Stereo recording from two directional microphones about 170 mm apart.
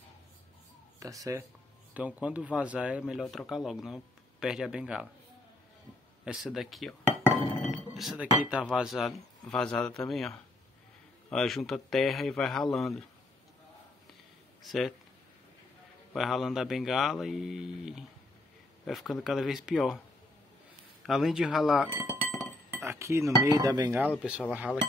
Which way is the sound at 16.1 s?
Centre (ahead or behind).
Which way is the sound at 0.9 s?
20° right (ahead or behind).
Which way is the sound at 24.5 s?
10° right (ahead or behind).